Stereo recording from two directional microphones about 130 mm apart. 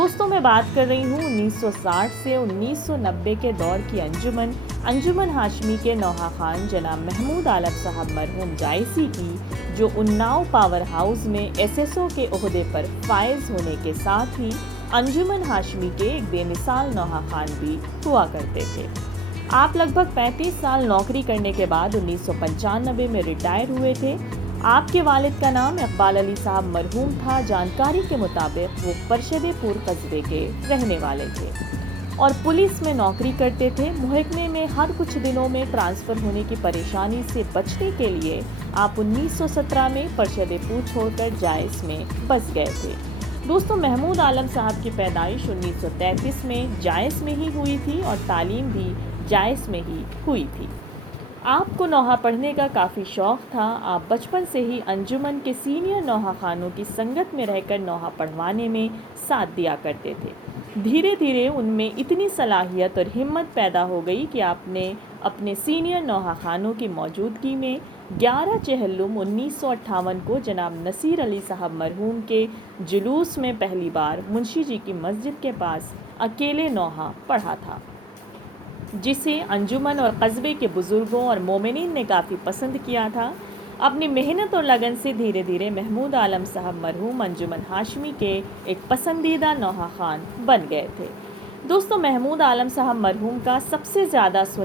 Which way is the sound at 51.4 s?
40° right (ahead or behind).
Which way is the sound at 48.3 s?
45° right (ahead or behind).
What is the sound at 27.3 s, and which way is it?
Speech, 30° right (ahead or behind).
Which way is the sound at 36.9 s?
35° right (ahead or behind).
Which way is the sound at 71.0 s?
35° right (ahead or behind).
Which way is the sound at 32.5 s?
35° right (ahead or behind).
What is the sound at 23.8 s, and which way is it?
Speech, 40° right (ahead or behind).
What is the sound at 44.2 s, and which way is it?
Speech, 50° right (ahead or behind).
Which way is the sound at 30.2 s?
40° right (ahead or behind).